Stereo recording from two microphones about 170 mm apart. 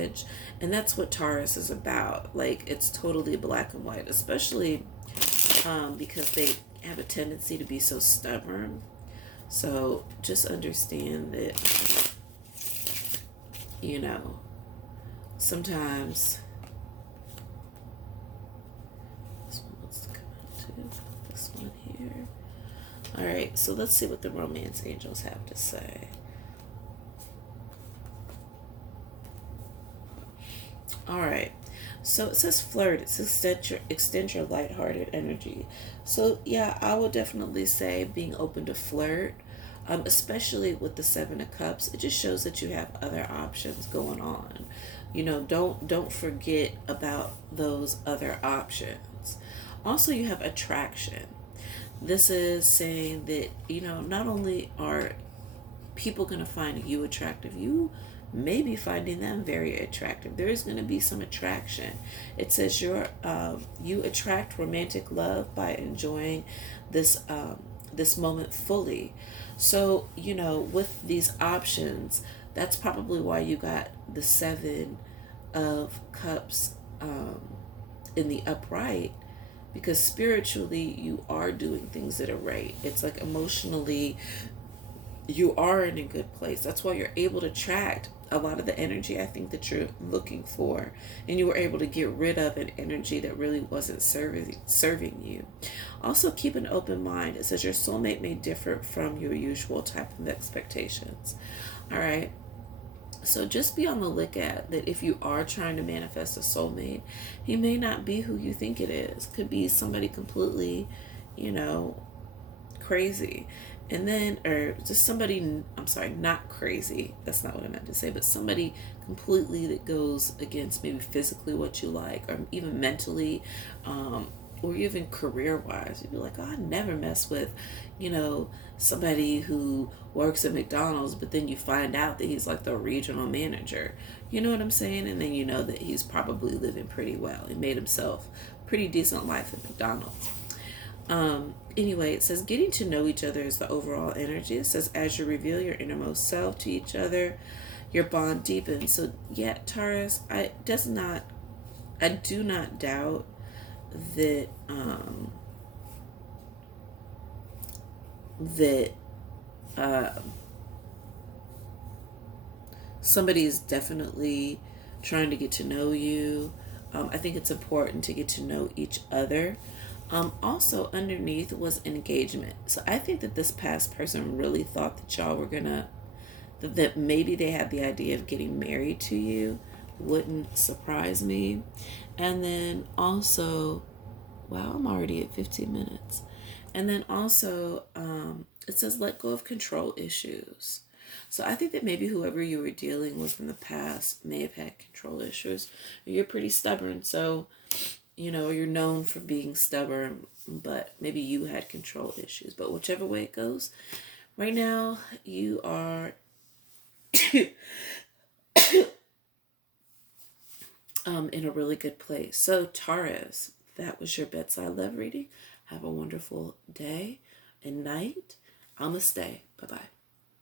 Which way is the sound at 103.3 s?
50° left (ahead or behind).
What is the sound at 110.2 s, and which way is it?
Speech, 45° left (ahead or behind).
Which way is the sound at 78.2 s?
50° left (ahead or behind).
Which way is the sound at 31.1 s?
50° left (ahead or behind).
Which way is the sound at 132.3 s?
55° left (ahead or behind).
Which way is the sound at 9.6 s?
50° left (ahead or behind).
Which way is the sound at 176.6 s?
50° left (ahead or behind).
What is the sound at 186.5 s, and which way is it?
Speech, 50° left (ahead or behind).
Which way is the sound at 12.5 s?
45° left (ahead or behind).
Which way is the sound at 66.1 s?
50° left (ahead or behind).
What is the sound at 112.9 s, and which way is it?
Speech, 55° left (ahead or behind).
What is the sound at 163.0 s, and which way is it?
Speech, 60° left (ahead or behind).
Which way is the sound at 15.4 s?
50° left (ahead or behind).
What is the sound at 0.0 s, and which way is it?
Speech, 50° left (ahead or behind).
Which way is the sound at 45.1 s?
50° left (ahead or behind).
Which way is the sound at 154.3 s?
55° left (ahead or behind).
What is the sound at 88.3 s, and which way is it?
Speech, 50° left (ahead or behind).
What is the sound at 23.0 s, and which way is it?
Speech, 45° left (ahead or behind).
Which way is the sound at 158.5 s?
55° left (ahead or behind).